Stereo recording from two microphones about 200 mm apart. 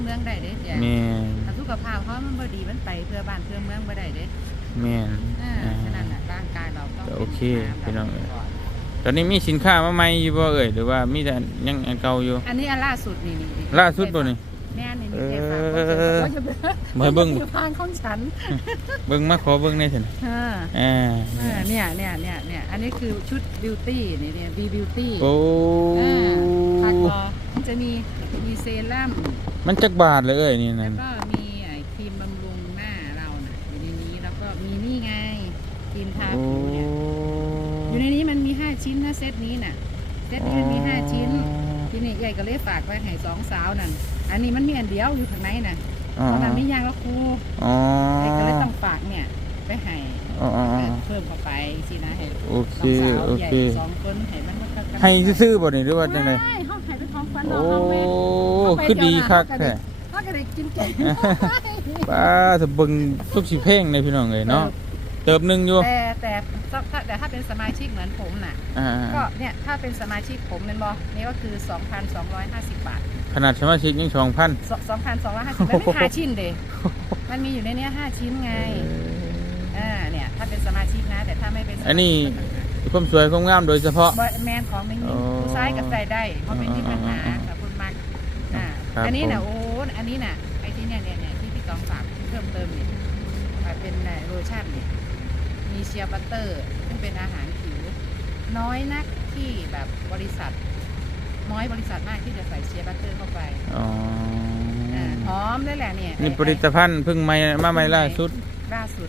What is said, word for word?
เมืองได้เด้จ้ะแม่ถ้าสุขภาพเขามันบ่ดีมันไปเพื่อบ้านเพื่อเมืองบ่ได้เด้แม่อ่าฉะนั้นน่ะร่างกายเราต้องโอเคพี่น้องตอนนี้มีสินค้ามาใหม่อยู่บ่เอ่ยหรือว่ามีแต่ยังอันเก่าอยู่อันนี้อันล่าสุดนี่ๆล่าสุดบ่นี่แม่นี่มีแต่ฝากเขาจะมาเบิ่งทางของฉันเบิ่งมาขอเบิ่งได้ซั่นอ่าเนี่ยเนี่ยเนี่ยเนี่ยอันนี้คือชุดบิวตี้นี่เนี่ย B Beauty โอ้อ่ามันจะมีมีเซรั่มมันจักบาทเลยเอ้ยนี่นั่นแล้วก็มีไอ้ครีมบำรุงหน้าเราน่ะอยู่ในนี้แล้วก็มีนี่ไงครีมทาผิวเนี่ยอยู่ในนี้มันมีห้าชิ้นนะเซตนี้น่ะเซตนี้มันมีห้าชิ้นที่นี่ใหญ่ก็เลยฝากไว้ให้สองสาวนั่นอันนี้มันมีอันเดียวอยู่ข้างในน่ะเพราะมันไม่ยางแล้วครูใหญ่ก็เลยต้องฝากเนี่ยไปให้เพิ่มเข้าไปสินะให้โอเคโอเคสองคนให้มันให้ซื่อๆบ่นี่หรือว่าจังได๋ให้ห้องให้เป็นของขวัญน้องเว้ยคือดีคักแท้เฮาก็ได้กินแกงป้าถ้าเบิ่งทุกสิเพลงเลยพี่น้องเอ้ยเนาะเติบนึงอยู่แต่แต่แต่ถ้าเป็นสมาชิกเหมือนผมน่ะก็เนี่ยถ้าเป็นสมาชิกผมเป็นบอนี่ก็คือ สองพันสองร้อยห้าสิบ บาทขนาดสมาชิกยัง สองพัน สองพันสองร้อยห้าสิบ มันไม่ห้าชิ้นเด้มันมีอยู่ในนี้ห้าชิ้นไงอ่าเนี่ยถ้าเป็นสมาชิกนะแต่ถ้าไม่เป็นอันนี้ความสวยความงามโดยเฉพาะแมนของไม่มีผู้ชายกับใส่ได้เพราะเป็นที่ปัญหากับคุณมากอ่าอันนี้น่ะโอ้อันนี้น่ะไอ้ที่เนี่ยเนี่ยที่พี่กองฝากเพิ่มเติมเนี่ยเป็นโลชั่นเนี่ยมีเชียร์บัตเตอร์ซึ่งเป็นอาหารผิวน้อยนักที่แบบบริษัทน้อยบริษัทมากที่จะใส่เชียร์บัตเตอร์เข้าไปอ๋อหอมด้วยแหละเนี่ยนี่ผลิตภัณฑ์เพิ่งมามาใหม่ล่าสุดล่าสุด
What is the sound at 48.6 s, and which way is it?
Speech, 35° left (ahead or behind).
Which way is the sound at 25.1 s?
30° right (ahead or behind).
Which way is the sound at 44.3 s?
40° left (ahead or behind).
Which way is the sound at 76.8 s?
15° right (ahead or behind).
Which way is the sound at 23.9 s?
10° left (ahead or behind).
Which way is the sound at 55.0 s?
20° right (ahead or behind).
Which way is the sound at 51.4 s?
40° left (ahead or behind).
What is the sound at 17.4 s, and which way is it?
Speech, 25° left (ahead or behind).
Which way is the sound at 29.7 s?
25° right (ahead or behind).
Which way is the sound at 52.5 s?
15° right (ahead or behind).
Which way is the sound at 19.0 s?
40° right (ahead or behind).